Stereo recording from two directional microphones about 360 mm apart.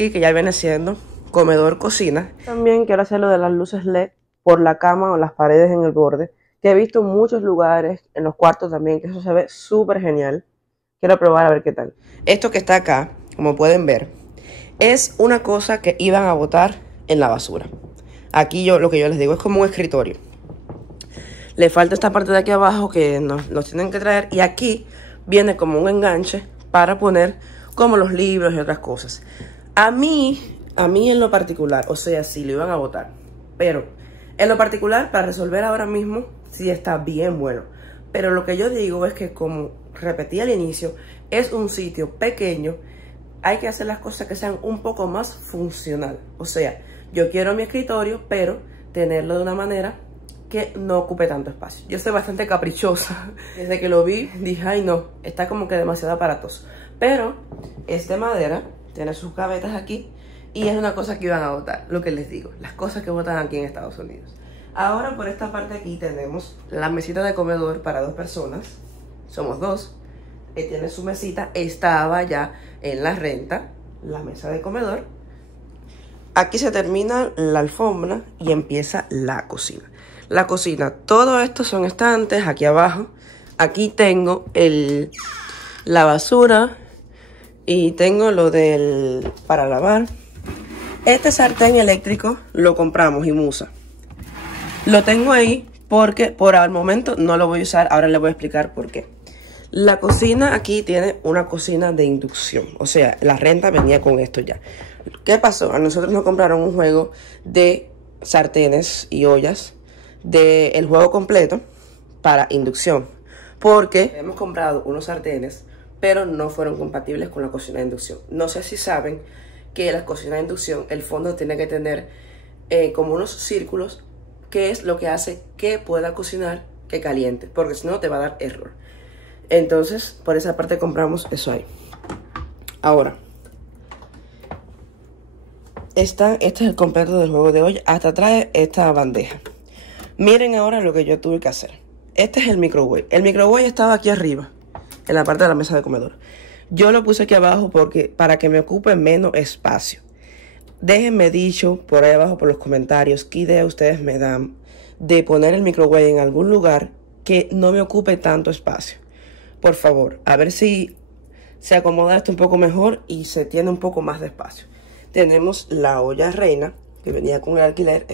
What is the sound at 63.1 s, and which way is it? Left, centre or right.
A woman's voice, centre.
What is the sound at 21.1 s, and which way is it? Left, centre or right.
Speech, centre.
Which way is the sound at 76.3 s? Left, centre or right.
Centre.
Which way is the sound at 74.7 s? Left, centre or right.
Centre.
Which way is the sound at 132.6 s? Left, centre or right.
Centre.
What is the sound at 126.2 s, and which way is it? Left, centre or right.
Speech, centre.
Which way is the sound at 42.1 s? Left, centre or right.
Centre.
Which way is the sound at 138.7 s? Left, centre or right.
Right.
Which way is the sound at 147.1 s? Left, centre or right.
Right.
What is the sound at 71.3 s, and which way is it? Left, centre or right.
A woman's voice, centre.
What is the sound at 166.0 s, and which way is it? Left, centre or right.
A man's voice, centre.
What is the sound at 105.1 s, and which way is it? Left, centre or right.
Speech, centre.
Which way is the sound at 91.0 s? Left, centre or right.
Centre.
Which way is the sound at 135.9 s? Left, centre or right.
Centre.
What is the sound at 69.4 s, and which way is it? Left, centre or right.
A woman's voice, centre.